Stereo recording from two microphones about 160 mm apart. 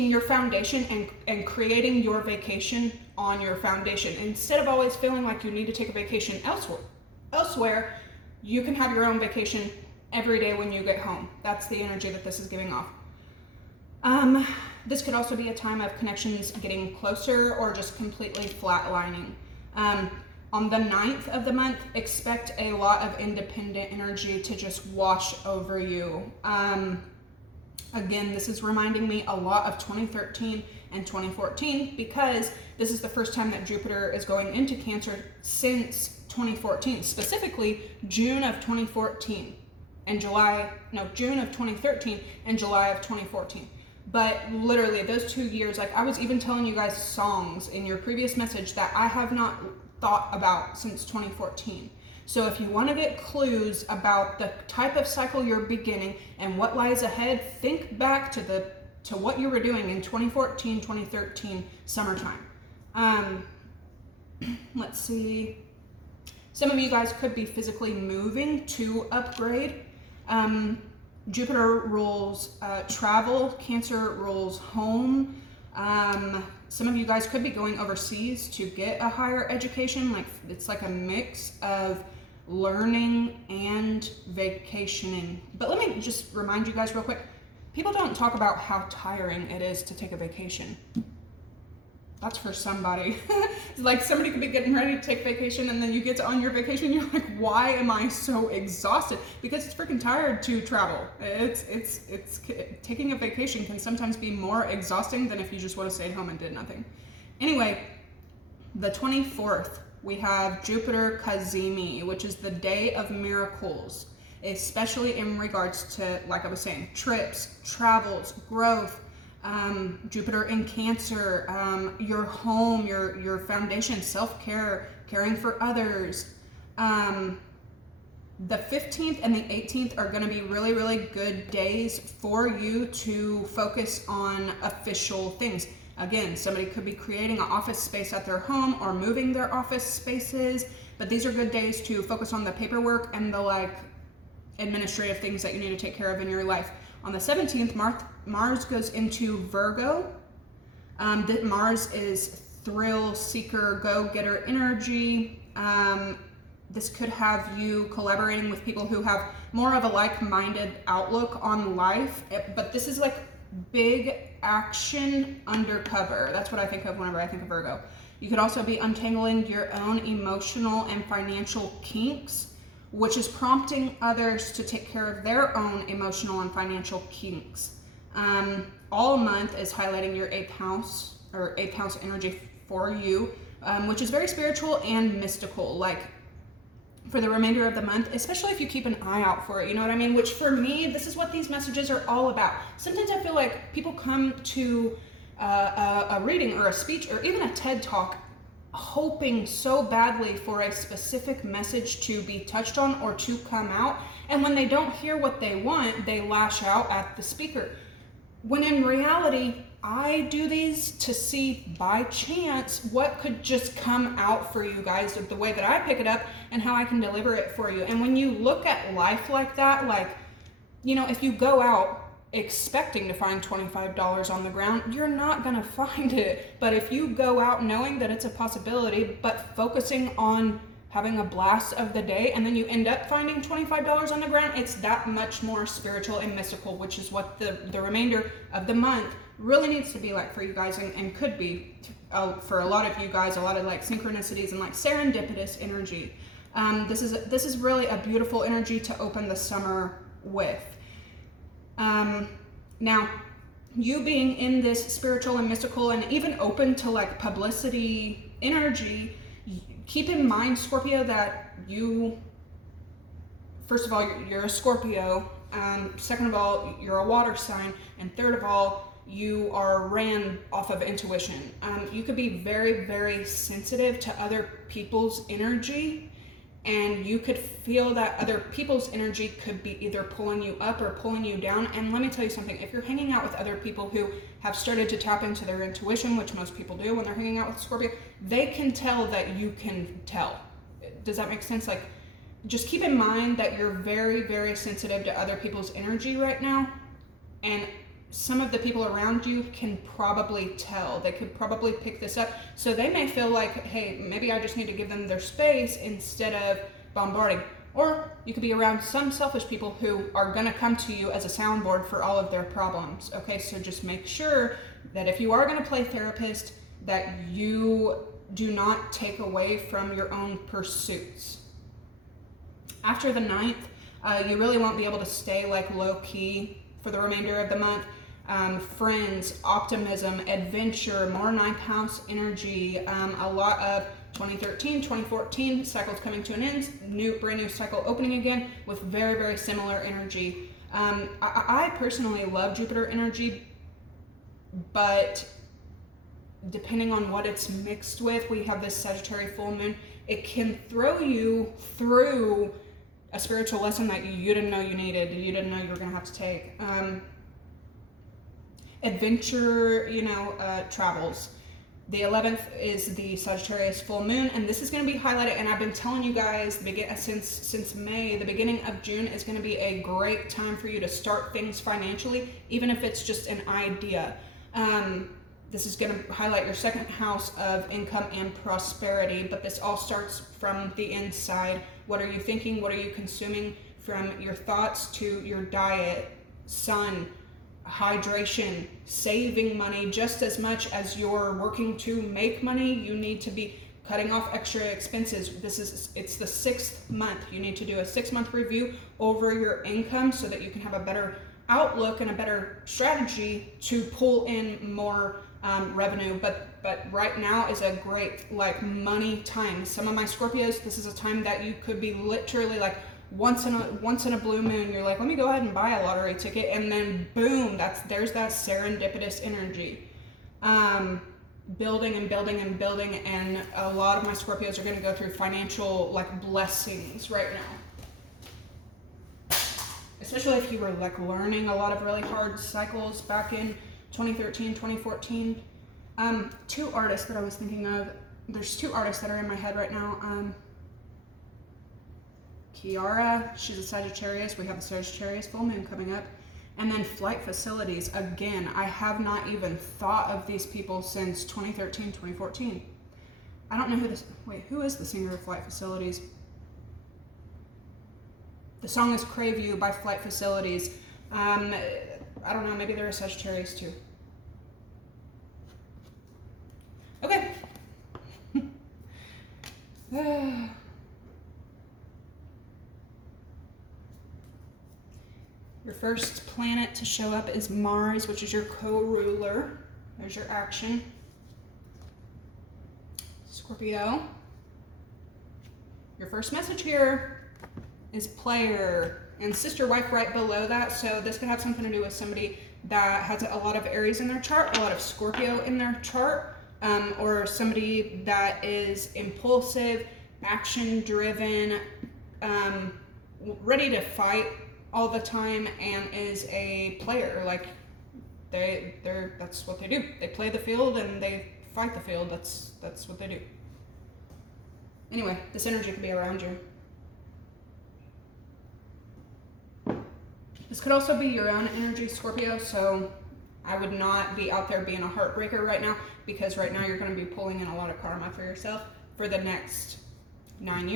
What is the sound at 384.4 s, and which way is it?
A woman's voice, 40° left (ahead or behind).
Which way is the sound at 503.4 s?
40° left (ahead or behind).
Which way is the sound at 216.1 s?
30° left (ahead or behind).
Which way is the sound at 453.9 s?
20° left (ahead or behind).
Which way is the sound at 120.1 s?
20° left (ahead or behind).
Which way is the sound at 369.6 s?
35° left (ahead or behind).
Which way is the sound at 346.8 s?
35° left (ahead or behind).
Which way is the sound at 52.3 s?
25° left (ahead or behind).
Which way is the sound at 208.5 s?
30° left (ahead or behind).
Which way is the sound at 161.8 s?
25° left (ahead or behind).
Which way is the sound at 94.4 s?
40° left (ahead or behind).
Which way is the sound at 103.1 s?
20° left (ahead or behind).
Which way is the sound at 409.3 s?
35° left (ahead or behind).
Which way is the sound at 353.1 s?
35° left (ahead or behind).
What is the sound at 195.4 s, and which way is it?
A woman's voice, 30° left (ahead or behind).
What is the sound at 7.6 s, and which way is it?
Speech, 35° left (ahead or behind).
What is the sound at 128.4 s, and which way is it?
A woman's voice, 20° left (ahead or behind).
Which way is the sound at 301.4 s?
35° left (ahead or behind).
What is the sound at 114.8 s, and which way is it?
A woman's voice, 20° left (ahead or behind).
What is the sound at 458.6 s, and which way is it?
A woman's voice, 25° left (ahead or behind).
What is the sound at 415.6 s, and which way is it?
A woman's voice, 30° left (ahead or behind).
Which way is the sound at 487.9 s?
30° left (ahead or behind).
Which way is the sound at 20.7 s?
25° left (ahead or behind).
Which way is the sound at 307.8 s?
30° left (ahead or behind).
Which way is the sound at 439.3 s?
20° left (ahead or behind).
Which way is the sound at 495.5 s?
45° left (ahead or behind).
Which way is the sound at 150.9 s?
20° left (ahead or behind).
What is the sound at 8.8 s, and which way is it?
A woman's voice, 30° left (ahead or behind).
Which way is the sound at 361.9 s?
35° left (ahead or behind).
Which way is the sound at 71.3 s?
25° left (ahead or behind).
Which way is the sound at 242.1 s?
25° left (ahead or behind).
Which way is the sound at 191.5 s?
30° left (ahead or behind).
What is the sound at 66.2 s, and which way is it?
Speech, 30° left (ahead or behind).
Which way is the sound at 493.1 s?
45° left (ahead or behind).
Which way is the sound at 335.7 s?
35° left (ahead or behind).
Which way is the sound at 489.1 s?
40° left (ahead or behind).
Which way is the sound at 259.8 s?
30° left (ahead or behind).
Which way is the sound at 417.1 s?
35° left (ahead or behind).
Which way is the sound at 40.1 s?
35° left (ahead or behind).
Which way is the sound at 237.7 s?
35° left (ahead or behind).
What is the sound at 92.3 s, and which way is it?
A woman's voice, 25° left (ahead or behind).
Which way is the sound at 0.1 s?
30° left (ahead or behind).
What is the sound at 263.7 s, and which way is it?
Speech, 30° left (ahead or behind).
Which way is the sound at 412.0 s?
35° left (ahead or behind).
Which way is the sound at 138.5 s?
20° left (ahead or behind).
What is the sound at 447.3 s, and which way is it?
A woman's voice, 20° left (ahead or behind).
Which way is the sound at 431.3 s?
30° left (ahead or behind).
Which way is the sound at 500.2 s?
40° left (ahead or behind).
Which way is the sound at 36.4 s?
25° left (ahead or behind).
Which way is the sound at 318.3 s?
35° left (ahead or behind).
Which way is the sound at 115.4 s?
20° left (ahead or behind).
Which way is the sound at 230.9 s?
30° left (ahead or behind).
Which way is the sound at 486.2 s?
30° left (ahead or behind).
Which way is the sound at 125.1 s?
20° left (ahead or behind).